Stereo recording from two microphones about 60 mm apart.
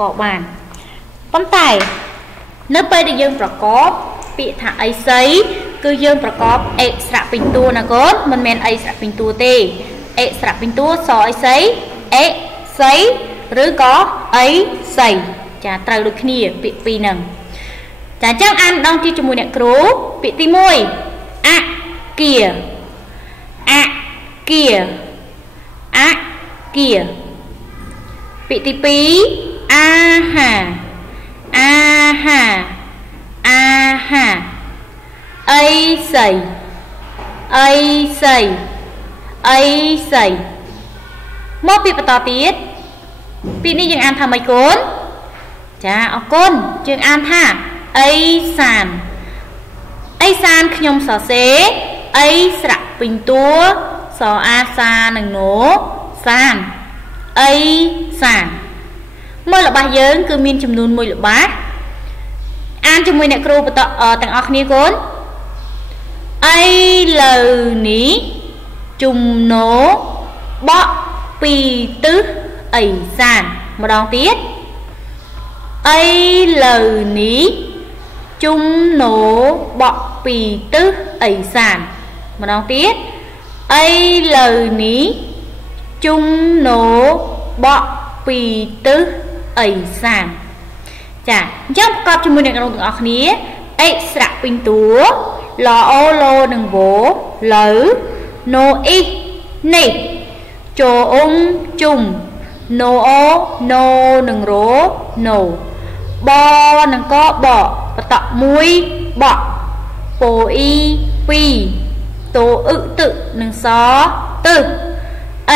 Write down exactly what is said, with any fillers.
có bàn bấm tay nếu bây giờ dương có bị thả ấy sấy cứ dương có extra pin tua là có mình men extra pin tua tê extra pin tua so ấy sấy e sấy rồi có ấy sấy chả trâu được kia bị phi nằng chả chắc ăn đang chi cho mùi nẹt cừu bị ti môi à kìa à kìa à kìa bị ti pí a hà a hà a hà ấy sầy ấy sầy ấy sầy một bị bắt tiết bị ní dừng ăn thà mấy côn chà ở côn dừng ăn thà ấy sàn ấy sàn nhom sò xế ấy sạ bình tua sò a sa nằng nổ sàn ấy sàn mới là ba dưỡng cứ miên chùm nôn mùi là bát ăn cho mùi nè kru bắt ở tầng ọc ní côn ấy lờ ní chùm nổ bọ pì tứ ấy sàn một đòn tiết ấy lờ ní chùm nổ bọ pì tứ ấy sàn một đòn tiết ấy lờ ní chùm nổ bọ pì tứ ấy sàn chà trong cọp cho mùi nè kru ọc ní ấy sạ pin túa lò ô lô đừng bố lỡ nô y nì chô ung chung nô ô nô đừng rố nô bò đừng có bọ và tạo muối bọ bồ y pi tổ ự tự đừng xó tư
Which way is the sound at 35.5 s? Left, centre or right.
Centre.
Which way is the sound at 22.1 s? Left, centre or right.
Centre.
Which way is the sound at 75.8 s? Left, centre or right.
Centre.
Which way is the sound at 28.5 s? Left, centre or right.
Centre.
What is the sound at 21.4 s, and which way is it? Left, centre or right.
Quack, centre.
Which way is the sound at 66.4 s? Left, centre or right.
Centre.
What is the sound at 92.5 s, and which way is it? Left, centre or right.
A man's voice, centre.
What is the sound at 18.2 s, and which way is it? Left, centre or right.
A woman's voice, centre.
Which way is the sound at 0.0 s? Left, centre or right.
Centre.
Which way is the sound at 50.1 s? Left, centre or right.
Centre.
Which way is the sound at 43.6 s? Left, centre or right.
Centre.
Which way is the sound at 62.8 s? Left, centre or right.
Centre.